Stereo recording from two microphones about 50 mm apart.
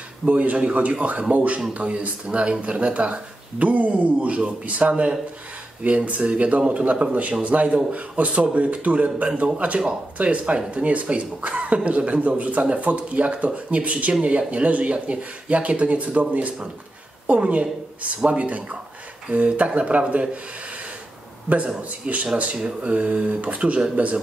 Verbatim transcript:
bo jeżeli chodzi o Hemotion, to jest na internetach dużo opisane, więc wiadomo, tu na pewno się znajdą osoby, które będą, a czy o, to jest fajne, to nie jest Facebook, że będą wrzucane fotki, jak to nie przyciemnia, jak nie leży, jak nie, jakie to niecudowny jest produkt. U mnie słabiuteńko. Yy, tak naprawdę bez emocji. Jeszcze raz się yy, powtórzę, bez emocji.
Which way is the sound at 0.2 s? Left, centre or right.
Right.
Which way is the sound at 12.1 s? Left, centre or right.
Right.